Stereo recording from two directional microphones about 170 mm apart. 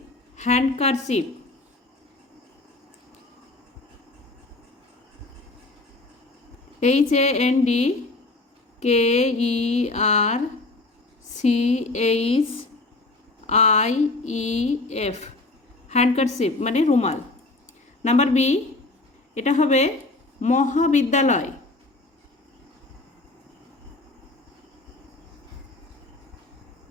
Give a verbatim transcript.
handkerchief, H A N D K E R C H I E F, handkerchief মানে রুমাল। Number B, এটা হবে মহাবিদ্যালয়,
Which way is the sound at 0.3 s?
40° left (ahead or behind).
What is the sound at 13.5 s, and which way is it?
A woman's voice, 45° left (ahead or behind).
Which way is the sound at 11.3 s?
40° left (ahead or behind).